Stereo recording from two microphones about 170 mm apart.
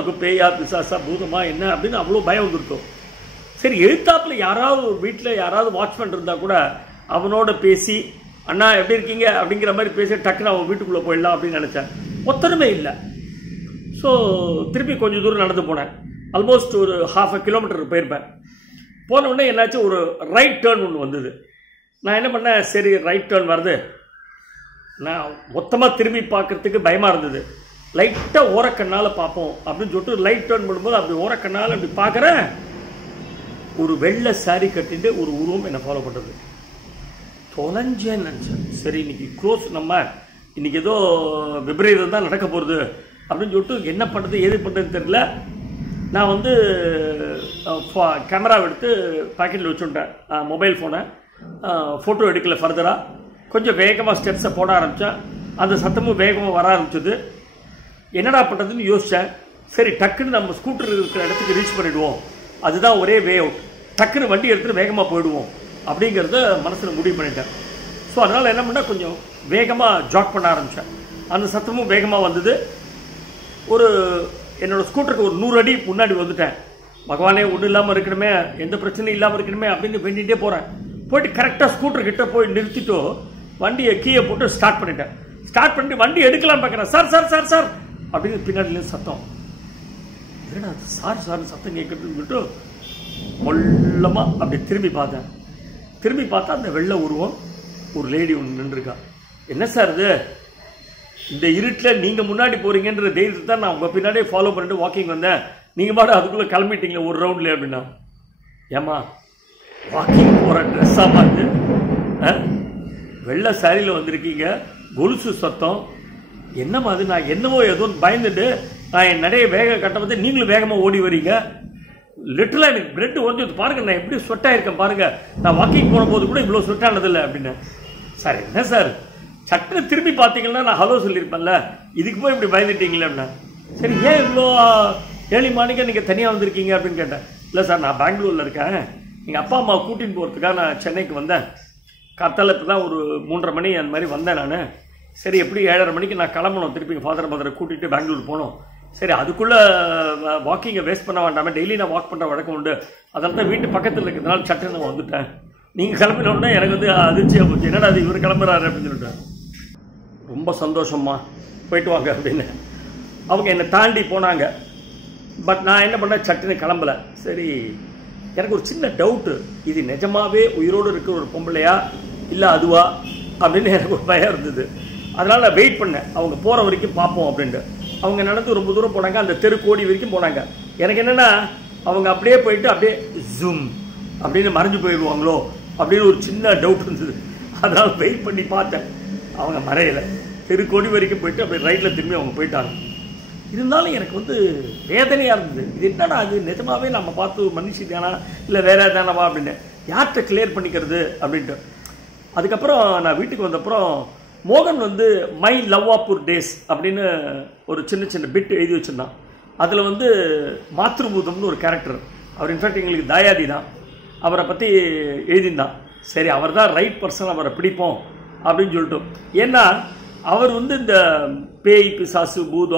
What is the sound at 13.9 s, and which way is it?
A man's voice, 10° right (ahead or behind).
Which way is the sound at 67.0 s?
15° right (ahead or behind).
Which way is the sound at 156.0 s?
15° right (ahead or behind).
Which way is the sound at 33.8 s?
15° right (ahead or behind).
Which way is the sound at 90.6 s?
15° right (ahead or behind).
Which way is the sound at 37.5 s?
15° right (ahead or behind).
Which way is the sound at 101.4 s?
15° right (ahead or behind).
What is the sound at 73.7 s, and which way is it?
A man's voice, 15° right (ahead or behind).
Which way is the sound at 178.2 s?
15° right (ahead or behind).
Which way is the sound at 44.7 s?
15° right (ahead or behind).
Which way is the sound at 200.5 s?
15° right (ahead or behind).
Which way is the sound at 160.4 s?
15° right (ahead or behind).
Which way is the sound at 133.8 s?
10° right (ahead or behind).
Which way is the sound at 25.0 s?
15° right (ahead or behind).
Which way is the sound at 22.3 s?
15° right (ahead or behind).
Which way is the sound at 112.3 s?
10° right (ahead or behind).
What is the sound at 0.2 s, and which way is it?
A man's voice, 10° right (ahead or behind).